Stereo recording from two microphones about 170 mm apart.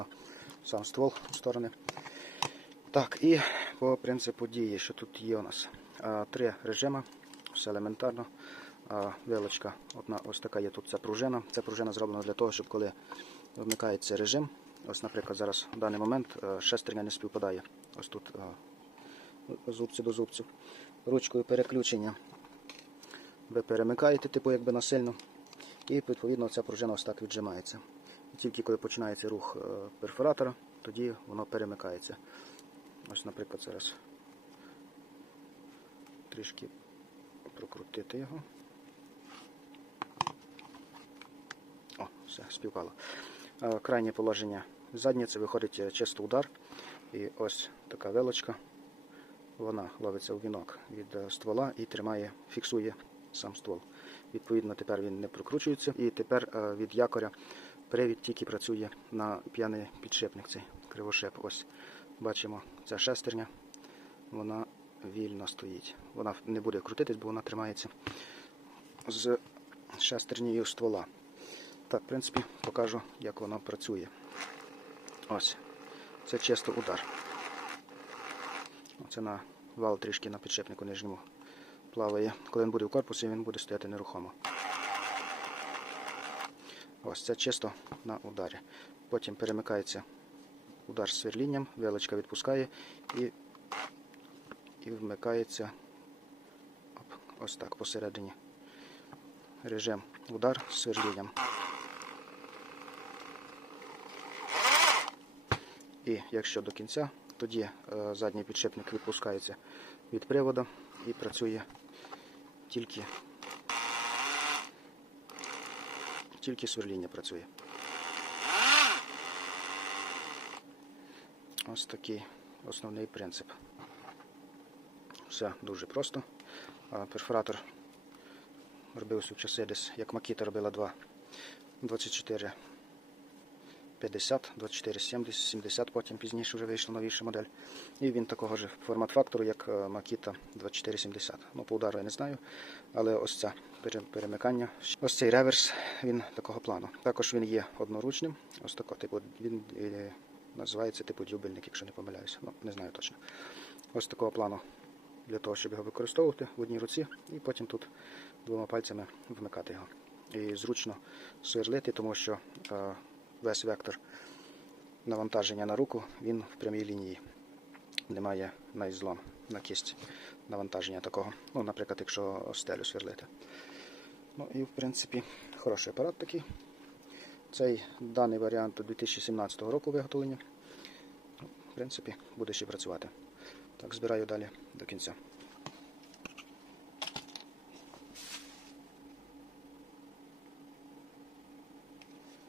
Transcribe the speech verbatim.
сам ствол в сторони. Так, і по принципу дії, що тут є у нас а, три режими, все елементарно. А, вилочка, одна, ось така є тут ця пружина. Ця пружина зроблена для того, щоб коли вмикається режим, ось, наприклад, зараз в даний момент шестерня не співпадає. Ось тут а, зубці до зубців. Ручкою переключення ви перемикаєте, типу якби насильно, і відповідно ця пружина ось так віджимається. І тільки коли починається рух перфоратора, тоді воно перемикається. Ось, наприклад, зараз трішки прокрутити його. О, все, співпало. Крайнє положення заднє, це виходить чисто удар. І ось така вилочка, вона ловиться у вінок від ствола і тримає, фіксує сам ствол. Відповідно, тепер він не прокручується. І тепер від якоря привід тільки працює на п'яний підшипник, цей кривошип. Ось, бачимо, ця шестерня, вона вільно стоїть. Вона не буде крутитись, бо вона тримається з шестернею ствола. Так, в принципі, покажу, як воно працює. Ось, це чисто удар. Це на вал трішки на підшипнику нижньому плаває. Коли він буде в корпусі, він буде стояти нерухомо. Ось, це чисто на ударі. Потім перемикається удар з сверлінням, вилочка відпускає і, і вмикається ось так посередині. Режим удар з сверлінням. І якщо до кінця, тоді е, задній підшипник відпускається від приводу і працює тільки, тільки сверління працює. Ось такий основний принцип. Все дуже просто. Перфоратор робився в часи десь, як Makita робила два, двадцять чотири п'ятдесят, двадцять чотири сімдесят, сімдесят, потім пізніше вже вийшла новіша модель. І він такого ж формат-фактору, як Makita двадцять чотири сімдесят. Ну, по удару я не знаю, але ось це перемикання. Ось цей реверс, він такого плану. Також він є одноручним. Ось тако, типу, він називається типу дюбельник, якщо не помиляюся. Ну, не знаю точно. Ось такого плану для того, щоб його використовувати в одній руці, і потім тут двома пальцями вмикати його. І зручно сверлити, тому що е, весь вектор навантаження на руку, він в прямій лінії. Немає на ізлом, на кість навантаження такого. Ну, наприклад, якщо стелю сверлити. Ну і в принципі, хороший апарат такий. Цей даний варіант дві тисячі сімнадцятого року виготовлення. В принципі, буде ще працювати. Так, збираю далі до кінця.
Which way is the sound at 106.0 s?
5° right (ahead or behind).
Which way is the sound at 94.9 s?
5° right (ahead or behind).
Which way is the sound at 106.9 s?
5° right (ahead or behind).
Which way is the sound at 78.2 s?
15° right (ahead or behind).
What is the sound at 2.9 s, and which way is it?
Speech, 5° right (ahead or behind).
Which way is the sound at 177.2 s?
20° right (ahead or behind).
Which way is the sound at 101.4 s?
15° right (ahead or behind).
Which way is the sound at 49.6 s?
10° right (ahead or behind).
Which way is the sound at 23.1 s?
15° right (ahead or behind).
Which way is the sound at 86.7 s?
5° right (ahead or behind).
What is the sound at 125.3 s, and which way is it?
Speech, 5° right (ahead or behind).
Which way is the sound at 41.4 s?
5° right (ahead or behind).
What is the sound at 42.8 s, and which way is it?
Speech, 10° right (ahead or behind).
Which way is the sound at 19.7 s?
40° right (ahead or behind).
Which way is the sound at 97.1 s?
5° right (ahead or behind).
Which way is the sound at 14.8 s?
15° right (ahead or behind).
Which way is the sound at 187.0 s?
25° left (ahead or behind).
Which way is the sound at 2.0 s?
15° right (ahead or behind).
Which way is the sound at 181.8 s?
5° right (ahead or behind).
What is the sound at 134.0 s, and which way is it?
Speech, centre (ahead or behind).